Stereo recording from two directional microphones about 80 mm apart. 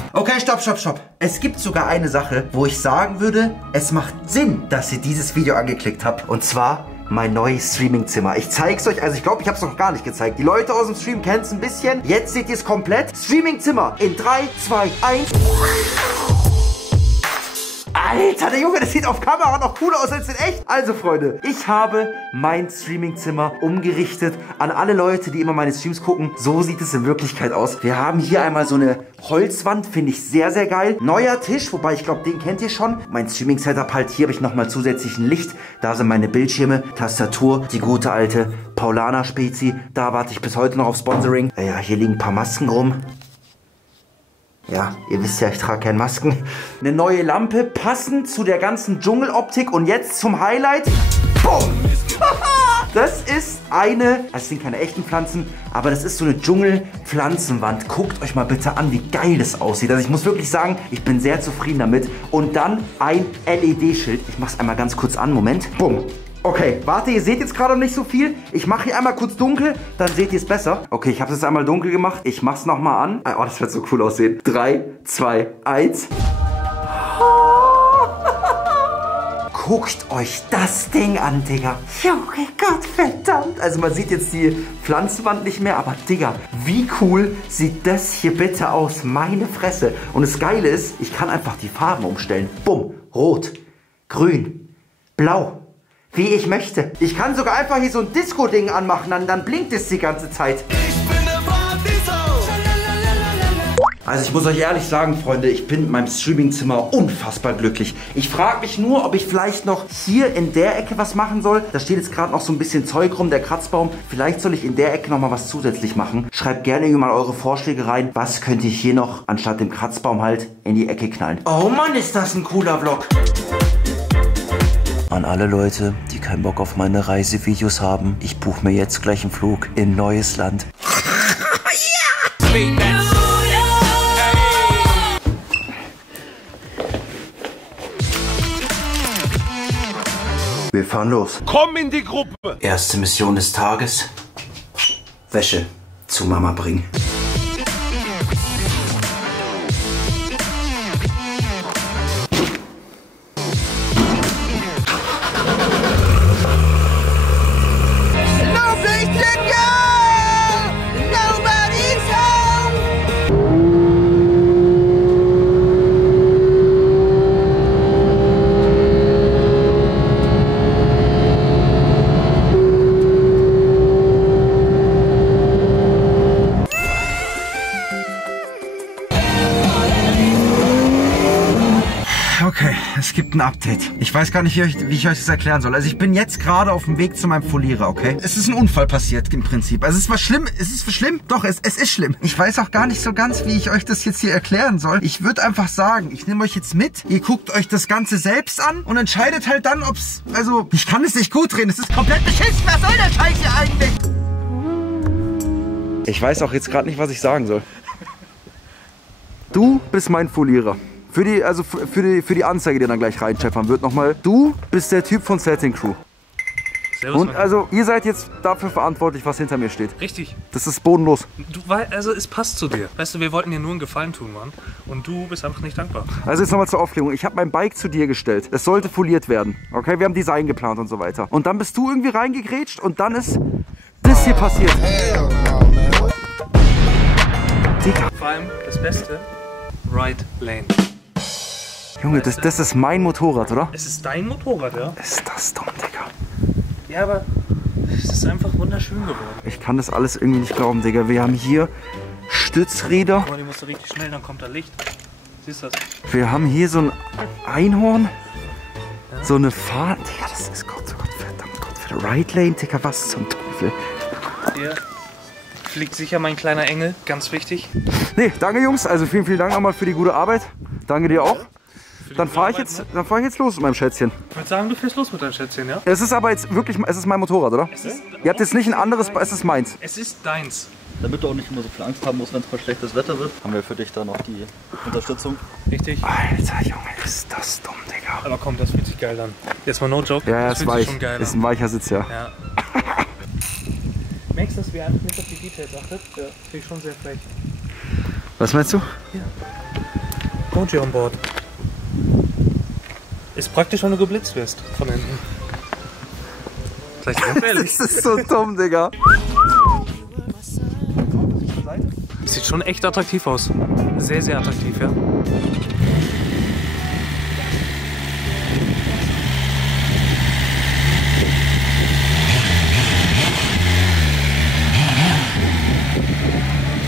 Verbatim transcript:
Okay, stopp, stopp, stopp. Es gibt sogar eine Sache, wo ich sagen würde, es macht Sinn, dass ihr dieses Video angeklickt habt. Und zwar mein neues Streamingzimmer. Ich zeig's euch, also ich glaube, ich habe es noch gar nicht gezeigt. Die Leute aus dem Stream kennen es ein bisschen. Jetzt seht ihr es komplett. Streamingzimmer in drei, zwei, eins. Alter, der Junge, das sieht auf Kamera noch cooler aus als in echt. Also, Freunde, ich habe mein Streamingzimmer umgerichtet. An alle Leute, die immer meine Streams gucken, so sieht es in Wirklichkeit aus. Wir haben hier einmal so eine Holzwand, finde ich sehr, sehr geil. Neuer Tisch, wobei ich glaube, den kennt ihr schon. Mein Streaming-Setup halt, hier habe ich nochmal zusätzlich ein Licht. Da sind meine Bildschirme, Tastatur, die gute alte Paulaner-Spezi. Da warte ich bis heute noch auf Sponsoring. Ja, hier liegen ein paar Masken rum. Ja, ihr wisst ja, ich trage keine Masken. Eine neue Lampe, passend zu der ganzen Dschungeloptik. Und jetzt zum Highlight. Boom! Das ist eine, das sind keine echten Pflanzen, aber das ist so eine Dschungelpflanzenwand. Guckt euch mal bitte an, wie geil das aussieht. Also ich muss wirklich sagen, ich bin sehr zufrieden damit. Und dann ein L E D-Schild. Ich mache es einmal ganz kurz an, Moment. Bumm. Okay, warte, ihr seht jetzt gerade noch nicht so viel. Ich mache hier einmal kurz dunkel, dann seht ihr es besser. Okay, ich habe es jetzt einmal dunkel gemacht. Ich mache es nochmal an. Oh, das wird so cool aussehen. drei, zwei, eins. Guckt euch das Ding an, Digga. Junge Gott, verdammt. Also man sieht jetzt die Pflanzenwand nicht mehr, aber Digga, wie cool sieht das hier bitte aus? Meine Fresse. Und das Geile ist, ich kann einfach die Farben umstellen. Bumm, rot, grün, blau. Wie ich möchte. Ich kann sogar einfach hier so ein Disco-Ding anmachen, dann, dann blinkt es die ganze Zeit. Ich bin der Paradiso. Also ich muss euch ehrlich sagen, Freunde, ich bin mit meinem Streamingzimmer unfassbar glücklich. Ich frage mich nur, ob ich vielleicht noch hier in der Ecke was machen soll. Da steht jetzt gerade noch so ein bisschen Zeug rum, der Kratzbaum. Vielleicht soll ich in der Ecke noch mal was zusätzlich machen. Schreibt gerne irgendwie mal eure Vorschläge rein. Was könnte ich hier noch, anstatt dem Kratzbaum halt, in die Ecke knallen? Oh Mann, ist das ein cooler Vlog. An alle Leute, die keinen Bock auf meine Reisevideos haben, ich buche mir jetzt gleich einen Flug in neues Land. Wir fahren los. Komm in die Gruppe! Erste Mission des Tages. Wäsche zu Mama bringen. Okay, es gibt ein Update. Ich weiß gar nicht, wie ich, wie ich euch das erklären soll. Also ich bin jetzt gerade auf dem Weg zu meinem Folierer, okay? Es ist ein Unfall passiert im Prinzip. Also es war schlimm. Es ist schlimm? Doch, es, es ist schlimm. Ich weiß auch gar nicht so ganz, wie ich euch das jetzt hier erklären soll. Ich würde einfach sagen, ich nehme euch jetzt mit. Ihr guckt euch das Ganze selbst an und entscheidet halt dann, ob's... Also, ich kann es nicht gut drehen. Es ist komplett beschissen. Was soll der Scheiß hier eigentlich? Ich weiß auch jetzt gerade nicht, was ich sagen soll. Du bist mein Folierer. Für die, also für die, für die Anzeige, die dann gleich reinscheppern wird, nochmal. Du bist der Typ von Setting Crew. Servus, und also, ihr seid jetzt dafür verantwortlich, was hinter mir steht. Richtig. Das ist bodenlos. Du, also, es passt zu dir. Weißt du, wir wollten dir nur einen Gefallen tun, Mann. Und du bist einfach nicht dankbar. Also, jetzt nochmal zur Aufklärung. Ich habe mein Bike zu dir gestellt. Es sollte foliert werden. Okay, wir haben Design geplant und so weiter. Und dann bist du irgendwie reingegrätscht und dann ist das hier passiert. Digga. Vor allem das Beste, Right Lane. Junge, das, das ist mein Motorrad, oder? Es ist dein Motorrad, ja? Ist das dumm, Digga. Ja, aber es ist einfach wunderschön geworden. Ich kann das alles irgendwie nicht glauben, Digga. Wir haben hier Stützräder. Oh, die musst du richtig schnell, dann kommt da Licht. Siehst du das? Wir haben hier so ein Einhorn. Ja. So eine Fahne. Digga, das ist Gott, oh Gott, verdammt Gott. Für Right Lane, Digga, was zum Teufel? Hier fliegt sicher mein kleiner Engel, ganz wichtig. Nee, danke Jungs. Also vielen, vielen Dank nochmal für die gute Arbeit. Danke dir auch. Dann fahre ich, jetzt, fahr ich jetzt los mit meinem Schätzchen. Ich würde sagen, du fährst los mit deinem Schätzchen, ja? Es ist aber jetzt wirklich, es ist mein Motorrad, oder? Es ist, Ihr habt jetzt nicht ein anderes, es ist meins. Es ist deins. Damit du auch nicht immer so viel Angst haben musst, wenn es mal schlechtes Wetter wird, haben wir für dich da noch die Unterstützung. Richtig. Alter Junge, ist das dumm, Digga. Aber komm, das fühlt sich geil an. Jetzt mal no joke. Ja, ja, das, das ist weich. Schon geil ist ein weicher Sitz, ja. ja. Merkst du, dass wir einfach nicht auf die Details achtet? Ja, finde ich schon sehr frech. Was meinst du? Ja. Moji on board. Ist praktisch, wenn du geblitzt wirst von hinten. Sag ich ganz ehrlich. Das ist so dumm, Digga. Sieht schon echt attraktiv aus. Sehr, sehr attraktiv, ja.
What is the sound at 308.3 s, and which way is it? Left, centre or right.
Speech, centre.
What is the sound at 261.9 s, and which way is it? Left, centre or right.
Speech, centre.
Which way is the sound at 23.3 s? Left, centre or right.
Centre.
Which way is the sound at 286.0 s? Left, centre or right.
Centre.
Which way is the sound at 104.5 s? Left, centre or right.
Centre.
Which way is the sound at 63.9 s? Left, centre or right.
Left.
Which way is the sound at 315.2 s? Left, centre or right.
Centre.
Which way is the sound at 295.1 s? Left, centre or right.
Centre.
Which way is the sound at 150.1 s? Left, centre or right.
Centre.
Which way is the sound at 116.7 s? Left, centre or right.
Centre.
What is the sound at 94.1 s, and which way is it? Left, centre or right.
Speech, centre.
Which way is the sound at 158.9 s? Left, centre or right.
Centre.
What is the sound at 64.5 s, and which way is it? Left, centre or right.
Speech, centre.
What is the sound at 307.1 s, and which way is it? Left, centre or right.
Speech, centre.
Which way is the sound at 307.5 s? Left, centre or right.
Left.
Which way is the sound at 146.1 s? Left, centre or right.
Centre.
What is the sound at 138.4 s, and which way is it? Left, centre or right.
Music, centre.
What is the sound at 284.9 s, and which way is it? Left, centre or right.
Speech, right.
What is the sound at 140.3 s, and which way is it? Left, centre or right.
Music, centre.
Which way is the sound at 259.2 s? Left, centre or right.
Centre.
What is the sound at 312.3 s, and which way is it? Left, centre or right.
Speech, centre.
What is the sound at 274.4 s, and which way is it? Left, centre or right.
Speech, right.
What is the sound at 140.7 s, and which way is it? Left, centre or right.
Speech, centre.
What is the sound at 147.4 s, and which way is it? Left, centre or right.
Music, centre.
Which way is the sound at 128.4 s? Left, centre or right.
Centre.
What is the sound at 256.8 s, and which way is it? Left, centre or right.
Speech, centre.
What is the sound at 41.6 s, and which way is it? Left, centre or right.
Speech, centre.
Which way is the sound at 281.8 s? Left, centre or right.
Centre.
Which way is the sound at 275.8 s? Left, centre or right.
Centre.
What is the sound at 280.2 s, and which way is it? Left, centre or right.
Speech, centre.